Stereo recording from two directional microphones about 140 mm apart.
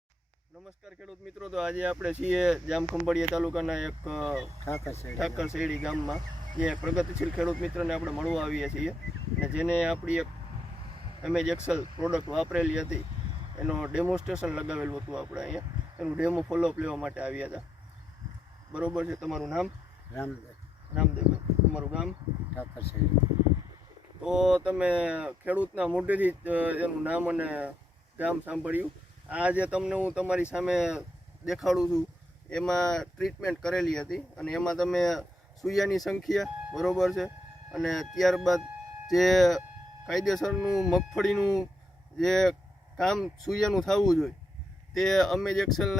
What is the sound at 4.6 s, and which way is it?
Speech, 20° left (ahead or behind).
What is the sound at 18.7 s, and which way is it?
Speech, 10° right (ahead or behind).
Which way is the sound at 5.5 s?
5° right (ahead or behind).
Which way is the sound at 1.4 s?
5° right (ahead or behind).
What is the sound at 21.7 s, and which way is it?
Speech, 5° right (ahead or behind).